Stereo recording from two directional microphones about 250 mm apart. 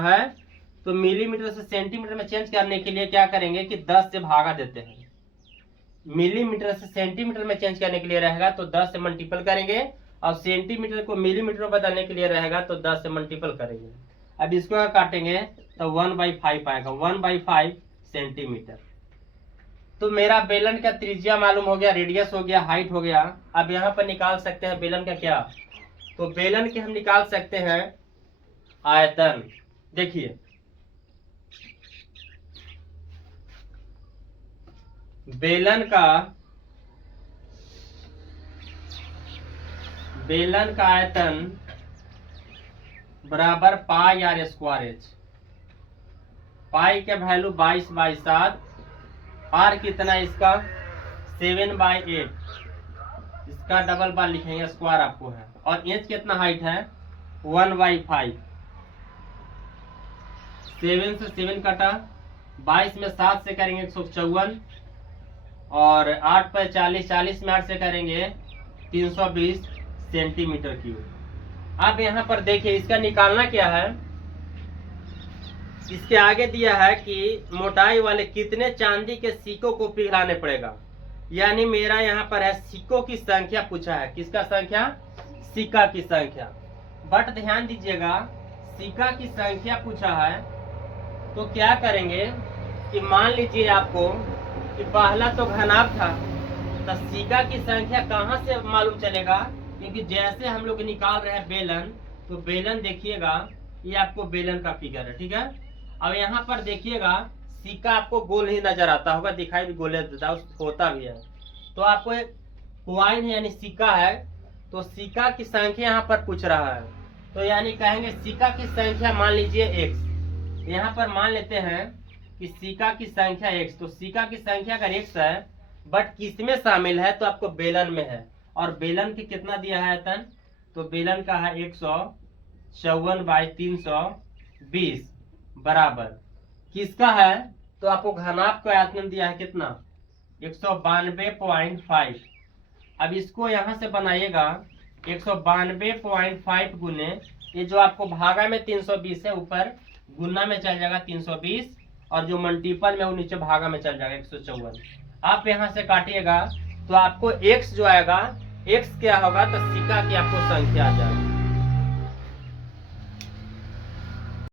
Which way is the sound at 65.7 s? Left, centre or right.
Centre.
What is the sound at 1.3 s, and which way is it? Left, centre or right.
Speech, centre.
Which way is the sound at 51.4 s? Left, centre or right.
Centre.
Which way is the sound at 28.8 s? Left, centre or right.
Left.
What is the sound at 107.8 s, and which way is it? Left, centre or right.
Speech, centre.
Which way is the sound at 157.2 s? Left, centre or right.
Centre.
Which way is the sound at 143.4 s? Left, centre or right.
Centre.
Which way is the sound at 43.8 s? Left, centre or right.
Centre.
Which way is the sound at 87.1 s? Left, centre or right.
Centre.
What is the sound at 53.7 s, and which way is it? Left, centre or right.
Speech, centre.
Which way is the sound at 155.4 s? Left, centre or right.
Centre.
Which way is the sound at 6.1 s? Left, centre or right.
Centre.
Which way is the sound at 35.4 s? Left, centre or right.
Centre.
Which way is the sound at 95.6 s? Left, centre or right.
Centre.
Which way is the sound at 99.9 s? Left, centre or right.
Right.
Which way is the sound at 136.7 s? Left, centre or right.
Centre.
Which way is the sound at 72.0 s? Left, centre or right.
Centre.